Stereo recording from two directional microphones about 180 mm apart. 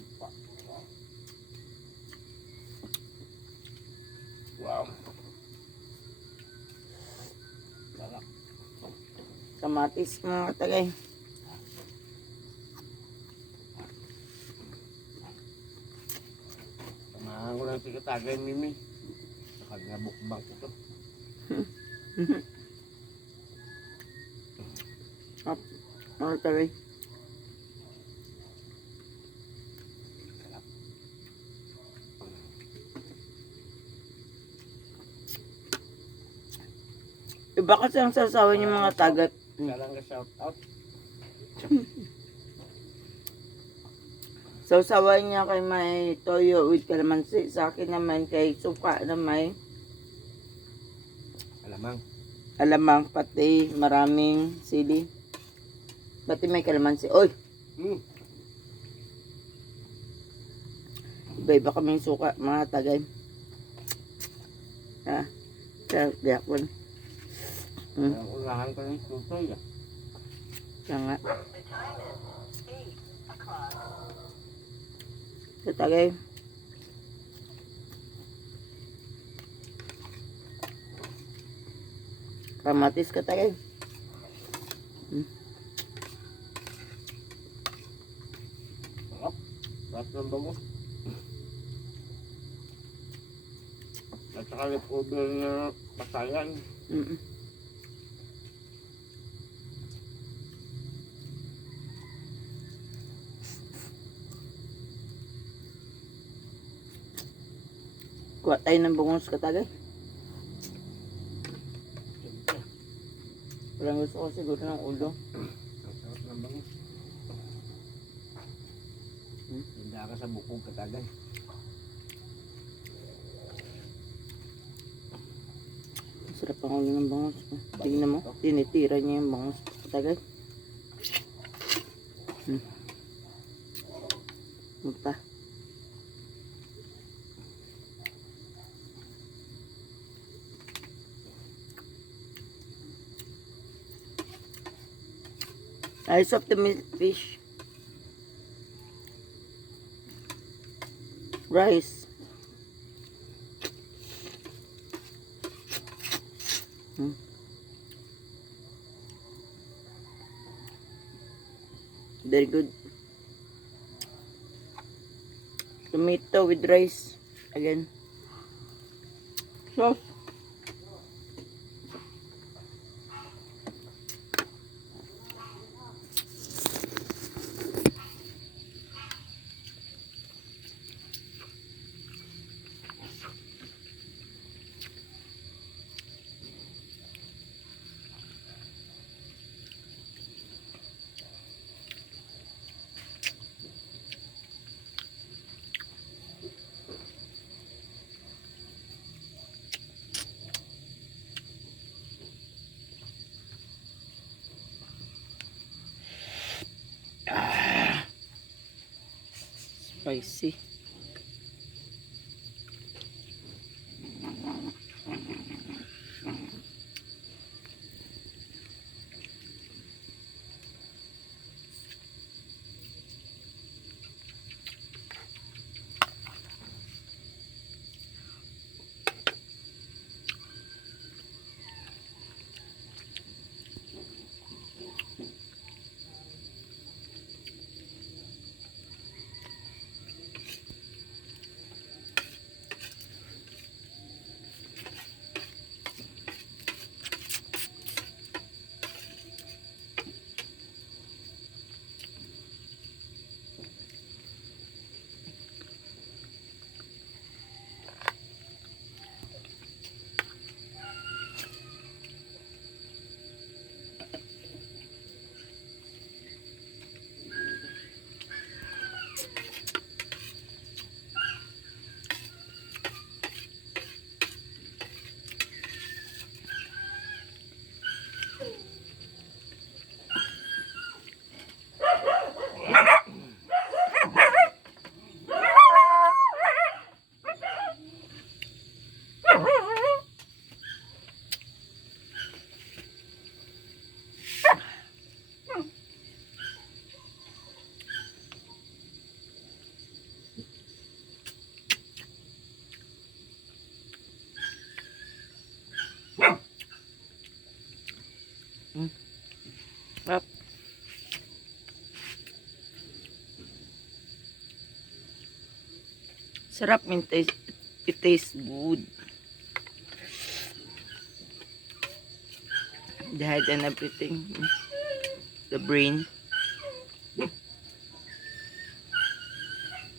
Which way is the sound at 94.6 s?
Centre (ahead or behind).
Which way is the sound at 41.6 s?
15° right (ahead or behind).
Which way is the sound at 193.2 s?
Centre (ahead or behind).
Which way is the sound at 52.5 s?
15° right (ahead or behind).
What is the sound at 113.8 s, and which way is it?
Speech, 15° right (ahead or behind).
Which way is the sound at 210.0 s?
Centre (ahead or behind).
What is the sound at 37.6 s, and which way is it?
Speech, 20° right (ahead or behind).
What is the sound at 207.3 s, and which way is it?
Dog, 10° right (ahead or behind).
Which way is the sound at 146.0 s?
15° right (ahead or behind).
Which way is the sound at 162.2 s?
15° right (ahead or behind).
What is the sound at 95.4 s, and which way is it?
Speech, 10° right (ahead or behind).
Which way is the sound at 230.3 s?
Centre (ahead or behind).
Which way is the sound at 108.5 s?
15° right (ahead or behind).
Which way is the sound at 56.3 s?
20° right (ahead or behind).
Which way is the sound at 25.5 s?
20° right (ahead or behind).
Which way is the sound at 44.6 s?
10° right (ahead or behind).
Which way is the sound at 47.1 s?
10° right (ahead or behind).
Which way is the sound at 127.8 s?
20° right (ahead or behind).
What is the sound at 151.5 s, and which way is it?
Speech, 10° right (ahead or behind).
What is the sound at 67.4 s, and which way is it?
Insect, 10° right (ahead or behind).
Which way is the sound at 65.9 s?
15° right (ahead or behind).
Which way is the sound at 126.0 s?
20° right (ahead or behind).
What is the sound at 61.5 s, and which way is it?
Speech, 15° right (ahead or behind).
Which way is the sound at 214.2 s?
10° left (ahead or behind).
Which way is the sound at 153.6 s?
5° right (ahead or behind).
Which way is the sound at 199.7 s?
5° right (ahead or behind).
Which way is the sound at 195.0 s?
5° right (ahead or behind).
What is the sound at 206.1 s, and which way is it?
Cricket, 5° right (ahead or behind).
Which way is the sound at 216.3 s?
15° left (ahead or behind).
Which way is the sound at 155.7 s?
10° right (ahead or behind).